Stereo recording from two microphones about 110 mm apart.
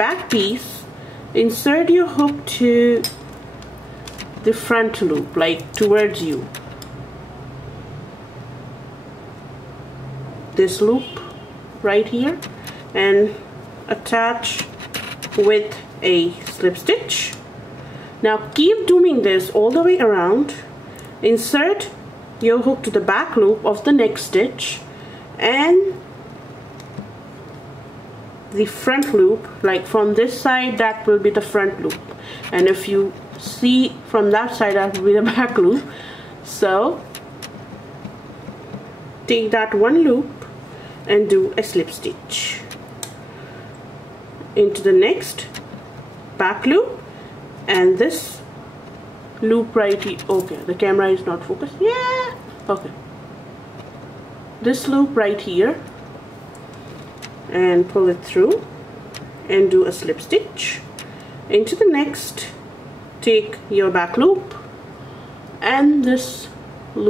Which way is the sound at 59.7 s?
5° left (ahead or behind).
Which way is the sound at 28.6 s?
15° left (ahead or behind).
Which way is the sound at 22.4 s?
15° left (ahead or behind).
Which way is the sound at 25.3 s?
20° left (ahead or behind).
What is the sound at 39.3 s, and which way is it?
A woman's voice, 15° left (ahead or behind).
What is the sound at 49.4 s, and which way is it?
Speech, 5° left (ahead or behind).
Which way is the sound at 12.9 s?
15° left (ahead or behind).